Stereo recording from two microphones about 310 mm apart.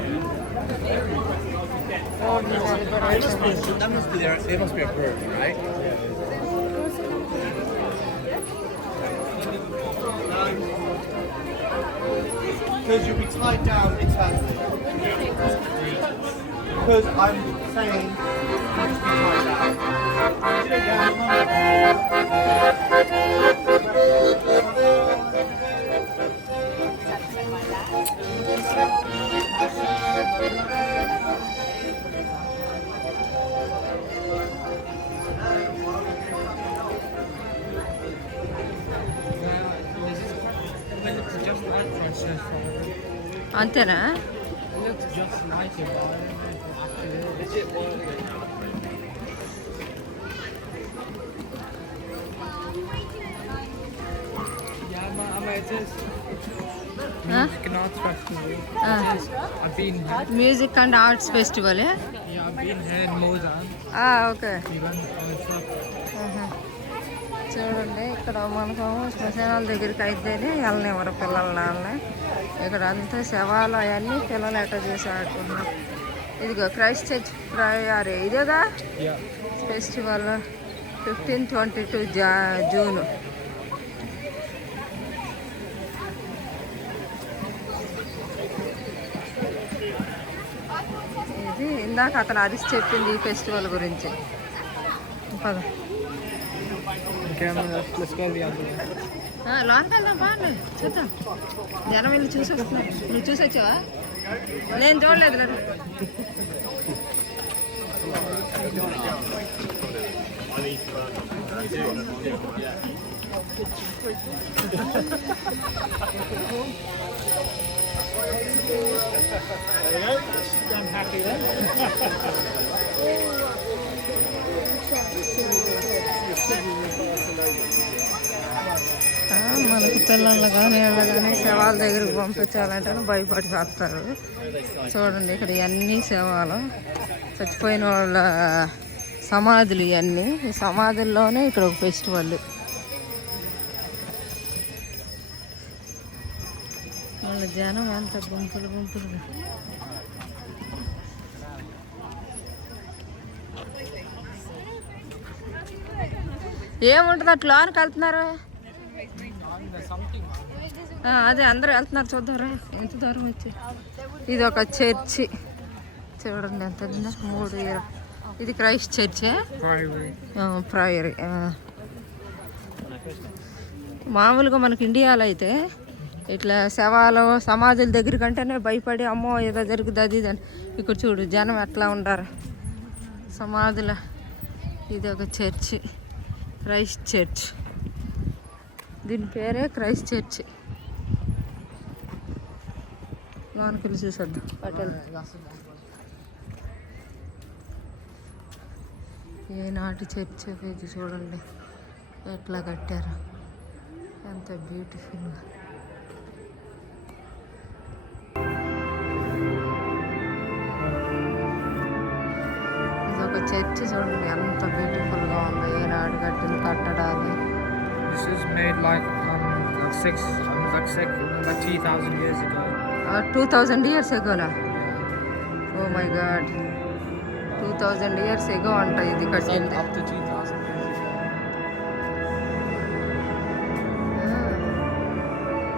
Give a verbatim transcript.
Oh, no. That must be, that must be there. It must be a bird, right? Because you'll be tied down eternally. Because I'm saying you just be tied down. అంతేనా? Music and arts festival, yeah? Yeah, I've been here in Mozan. Ah, okay. చూడండి ఇక్కడ మనకు శ్మశానాల దగ్గరికి అయితేనే వెళ్ళనివ్వరు పిల్లలు నాన్న. ఇక్కడ అంతా శవాలు అవన్నీ పిల్లలు ఎట్లా చేసి ఆడుకుంటున్నారు. ఇదిగో క్రైస్ట్ చర్చ్ ప్రయారీ ఇదేగా ఫెస్టివల్ ఫిఫ్టీన్ ట్వంటీ టూ జా జూన్ ఇది ఇందాక అతను అరిసి చెప్పింది ఈ ఫెస్టివల్ గురించి. పద లోనికి వెళ్దాం బాగా చూద్దాం. జనం వెళ్ళి చూసి వస్తున్నా. నువ్వు చూసి వచ్చావా? నేను చూడలేదు. మనకు పిల్లలు కానీ వాళ్ళ కానీ శవాల దగ్గరికి పంపించాలంటే భయపడి చేస్తారు. చూడండి ఇక్కడ ఇవన్నీ శవాలు, చచ్చిపోయిన వాళ్ళ సమాధులు. ఇవన్నీ ఈ సమాధుల్లోనే ఇక్కడ ఒక ఫెస్టివల్. వాళ్ళ జనం ఎంత గుంపులు గుంపులుగా. ఏముంటుంది అట్లా లోనికి వెళ్తున్నారు? అదే అందరూ వెళ్తున్నారు. చూద్దారా ఎంత దూరం వచ్చి. ఇది ఒక చర్చి చూడండి ఎంత మూడు ఇయర్. ఇది క్రైస్ట్ చర్చే ప్రయరీ. మామూలుగా మనకి ఇండియాలో అయితే ఇట్లా శవాలు సమాధుల దగ్గర కంటేనే భయపడి అమ్మో ఏదో జరుగుతుంది అది ఇది. ఇక్కడ చూడు జనం ఎట్లా ఉంటారు సమాధుల. ఇది ఒక చర్చి క్రైస్ట్ చర్చ్. దీని పేరే క్రైస్ట్ చర్చ్. లోనికి వెళ్ళి చూసేద్దాం పటేల్. ఏనాటి చర్చ్ ఇది చూడండి ఎట్లా కట్టారు, ఎంత బ్యూటిఫుల్గా. ఇది ఒక చర్చ్ చూడండి ఎంత బ్యూటిఫుల్గా ఉంది. ఏనాడు కట్టిన కట్టడాలు. This is made like um like six um, like six like two thousand years ago. Uh, two thousand years ago na. Oh my God. two thousand years ago anta idi kattindi. Up to two thousand years ago.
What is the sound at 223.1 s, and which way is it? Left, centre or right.
Speech, centre.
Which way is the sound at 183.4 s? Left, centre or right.
Centre.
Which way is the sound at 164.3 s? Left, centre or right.
Centre.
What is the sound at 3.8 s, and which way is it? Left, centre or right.
Speech, left.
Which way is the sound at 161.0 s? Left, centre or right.
Centre.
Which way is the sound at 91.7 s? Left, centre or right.
Centre.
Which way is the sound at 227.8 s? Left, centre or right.
Centre.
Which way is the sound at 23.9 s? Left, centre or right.
Centre.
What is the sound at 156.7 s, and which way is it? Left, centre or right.
Speech, centre.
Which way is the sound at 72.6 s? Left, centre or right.
Centre.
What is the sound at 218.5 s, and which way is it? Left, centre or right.
Speech, left.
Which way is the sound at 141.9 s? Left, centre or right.
Centre.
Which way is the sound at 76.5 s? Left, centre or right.
Centre.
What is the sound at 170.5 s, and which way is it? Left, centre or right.
Speech, centre.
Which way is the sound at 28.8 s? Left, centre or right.
Centre.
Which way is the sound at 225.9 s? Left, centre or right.
Centre.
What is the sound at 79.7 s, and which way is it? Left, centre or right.
Speech, centre.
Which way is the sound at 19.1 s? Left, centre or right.
Centre.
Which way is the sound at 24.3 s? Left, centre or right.
Right.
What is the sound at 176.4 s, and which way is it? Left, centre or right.
Speech, centre.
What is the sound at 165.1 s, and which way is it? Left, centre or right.
Speech, centre.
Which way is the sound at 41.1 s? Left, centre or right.
Left.